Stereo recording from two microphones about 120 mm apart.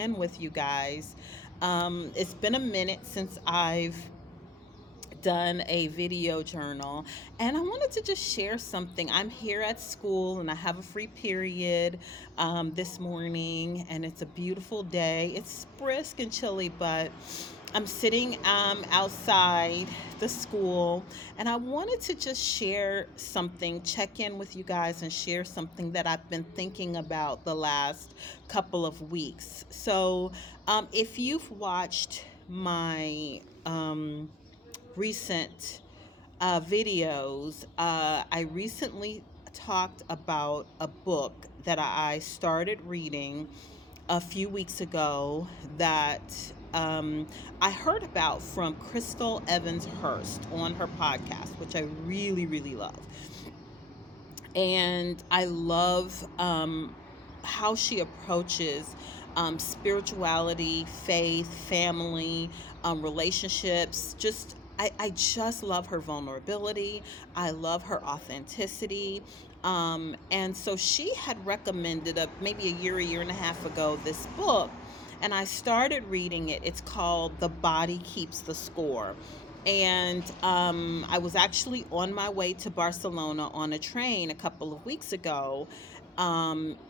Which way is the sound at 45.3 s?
25° left (ahead or behind).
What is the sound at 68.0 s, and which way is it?
Speech, 35° left (ahead or behind).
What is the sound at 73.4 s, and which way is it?
Speech, 20° left (ahead or behind).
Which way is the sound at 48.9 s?
20° left (ahead or behind).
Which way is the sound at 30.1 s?
40° left (ahead or behind).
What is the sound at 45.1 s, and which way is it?
Speech, 40° left (ahead or behind).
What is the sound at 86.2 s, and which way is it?
Speech, 25° left (ahead or behind).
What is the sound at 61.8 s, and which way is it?
Speech, 35° left (ahead or behind).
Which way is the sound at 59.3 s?
25° left (ahead or behind).